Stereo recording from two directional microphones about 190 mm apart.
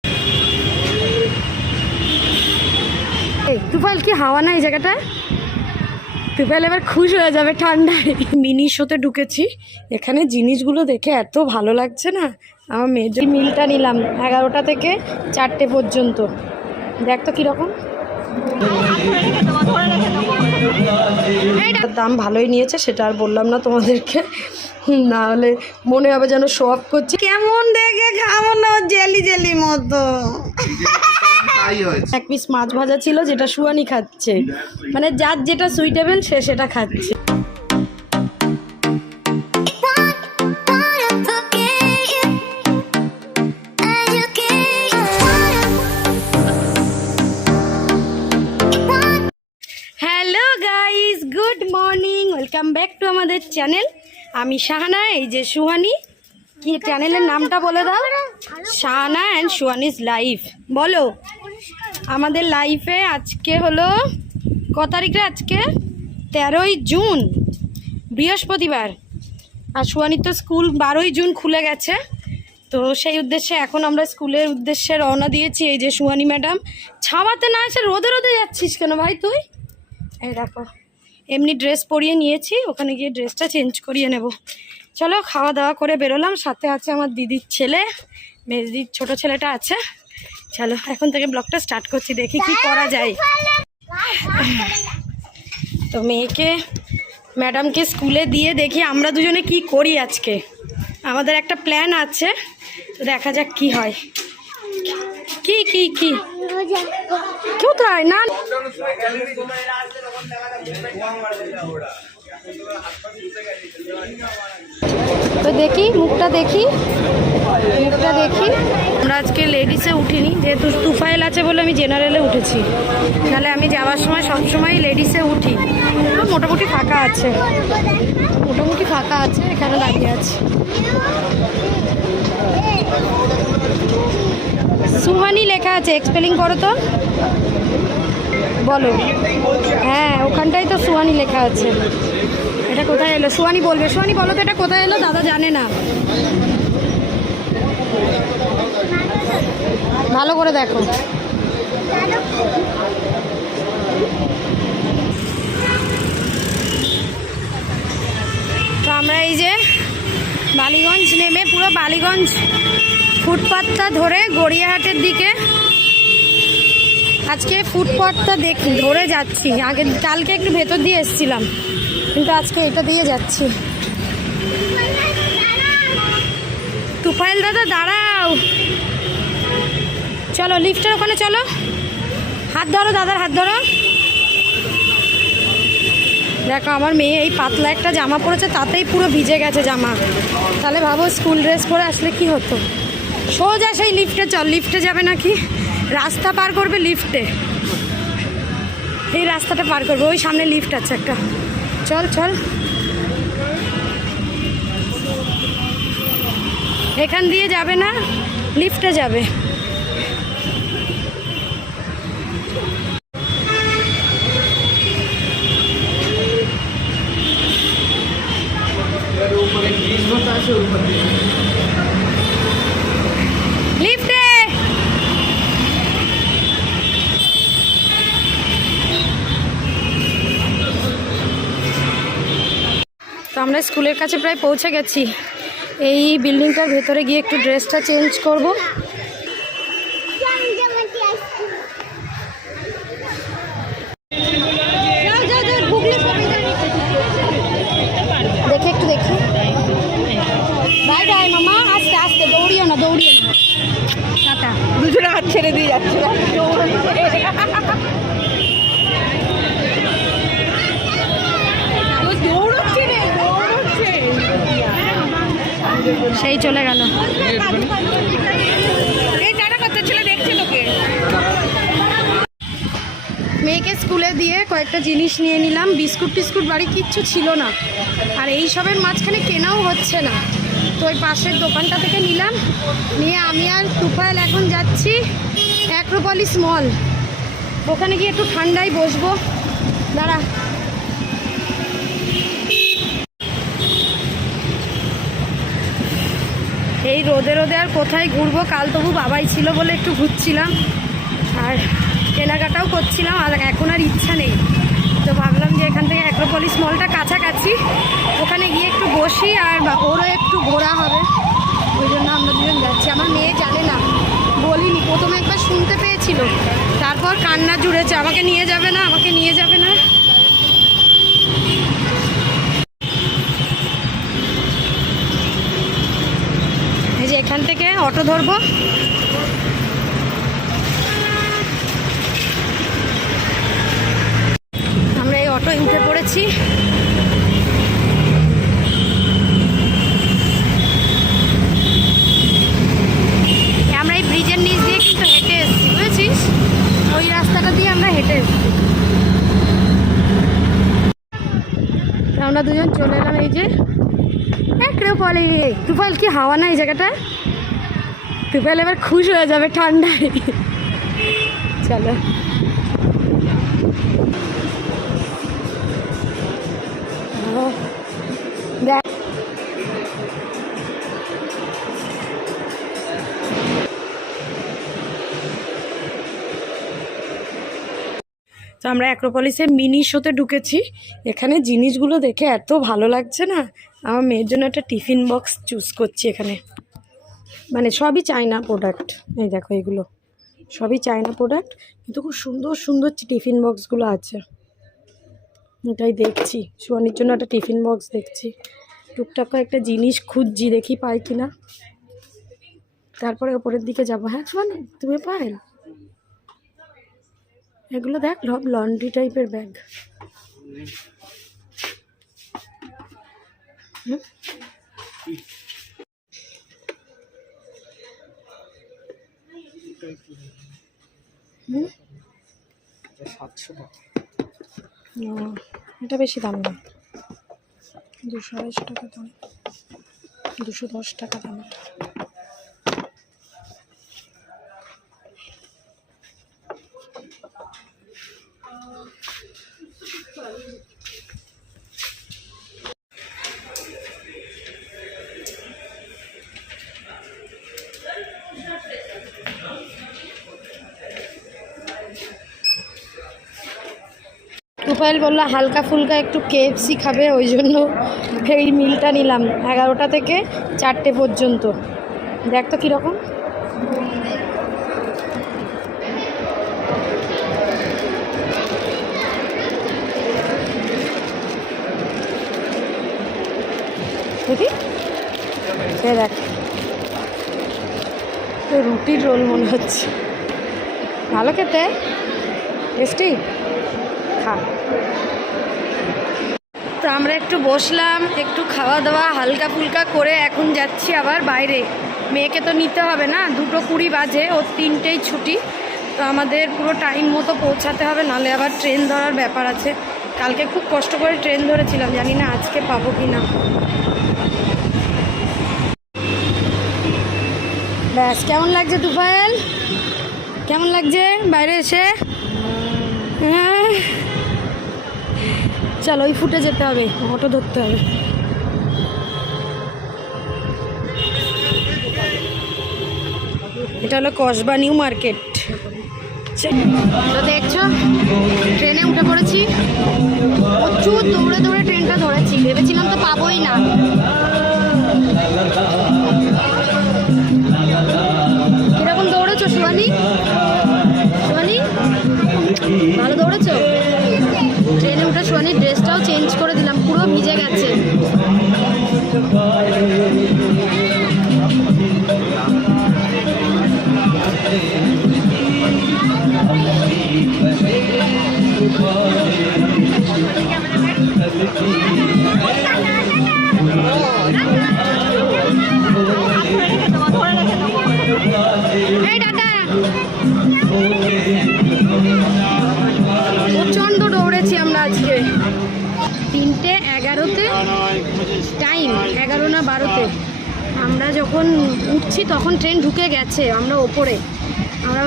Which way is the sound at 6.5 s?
20° left (ahead or behind).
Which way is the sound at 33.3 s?
30° left (ahead or behind).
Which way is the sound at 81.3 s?
5° right (ahead or behind).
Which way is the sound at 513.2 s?
35° left (ahead or behind).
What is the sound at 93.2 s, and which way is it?
Speech, 5° left (ahead or behind).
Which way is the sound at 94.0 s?
10° right (ahead or behind).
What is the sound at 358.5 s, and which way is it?
Speech, 15° left (ahead or behind).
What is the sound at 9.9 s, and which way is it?
A woman's voice, 15° right (ahead or behind).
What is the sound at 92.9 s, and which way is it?
Speech, 5° right (ahead or behind).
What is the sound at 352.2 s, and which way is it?
Speech, 20° left (ahead or behind).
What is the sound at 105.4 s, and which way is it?
A child's voice, 10° right (ahead or behind).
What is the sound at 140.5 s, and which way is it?
Speech, 10° left (ahead or behind).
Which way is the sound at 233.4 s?
5° left (ahead or behind).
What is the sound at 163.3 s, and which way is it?
Speech, 10° right (ahead or behind).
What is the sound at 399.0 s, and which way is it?
Speech, 30° left (ahead or behind).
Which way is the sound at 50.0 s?
5° left (ahead or behind).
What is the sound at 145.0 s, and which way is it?
Speech, 40° left (ahead or behind).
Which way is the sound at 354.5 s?
15° left (ahead or behind).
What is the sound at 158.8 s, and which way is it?
A woman's voice, 10° right (ahead or behind).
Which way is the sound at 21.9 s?
Centre (ahead or behind).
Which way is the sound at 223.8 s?
Centre (ahead or behind).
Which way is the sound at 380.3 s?
25° right (ahead or behind).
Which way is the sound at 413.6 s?
10° left (ahead or behind).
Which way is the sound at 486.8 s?
10° right (ahead or behind).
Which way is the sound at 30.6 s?
20° left (ahead or behind).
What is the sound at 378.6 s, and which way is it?
Speech, 5° right (ahead or behind).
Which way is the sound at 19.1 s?
25° left (ahead or behind).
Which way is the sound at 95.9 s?
15° right (ahead or behind).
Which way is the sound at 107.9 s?
10° right (ahead or behind).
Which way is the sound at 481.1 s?
5° left (ahead or behind).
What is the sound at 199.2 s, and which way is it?
Speech, 10° right (ahead or behind).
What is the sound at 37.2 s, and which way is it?
Music, centre (ahead or behind).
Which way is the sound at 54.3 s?
Centre (ahead or behind).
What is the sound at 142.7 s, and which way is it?
Speech, 10° left (ahead or behind).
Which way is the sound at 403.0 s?
10° left (ahead or behind).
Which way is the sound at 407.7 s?
10° left (ahead or behind).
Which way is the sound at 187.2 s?
10° right (ahead or behind).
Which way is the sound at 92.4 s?
15° left (ahead or behind).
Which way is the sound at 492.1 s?
5° right (ahead or behind).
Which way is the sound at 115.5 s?
Centre (ahead or behind).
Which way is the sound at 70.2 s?
15° left (ahead or behind).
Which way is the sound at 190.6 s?
20° right (ahead or behind).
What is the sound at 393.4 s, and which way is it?
A woman's voice, 10° left (ahead or behind).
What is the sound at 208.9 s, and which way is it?
Speech, centre (ahead or behind).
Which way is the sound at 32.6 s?
75° left (ahead or behind).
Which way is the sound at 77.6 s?
5° left (ahead or behind).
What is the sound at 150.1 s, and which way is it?
Speech, 20° left (ahead or behind).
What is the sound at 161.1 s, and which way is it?
Speech, 15° right (ahead or behind).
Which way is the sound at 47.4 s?
Centre (ahead or behind).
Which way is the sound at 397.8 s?
15° left (ahead or behind).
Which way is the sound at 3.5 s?
15° left (ahead or behind).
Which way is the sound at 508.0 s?
20° left (ahead or behind).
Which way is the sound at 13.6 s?
5° left (ahead or behind).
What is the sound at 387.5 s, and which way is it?
A woman's voice, 10° left (ahead or behind).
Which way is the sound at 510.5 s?
40° left (ahead or behind).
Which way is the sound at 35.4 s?
20° left (ahead or behind).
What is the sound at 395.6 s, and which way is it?
A woman's voice, 15° left (ahead or behind).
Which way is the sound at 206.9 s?
Centre (ahead or behind).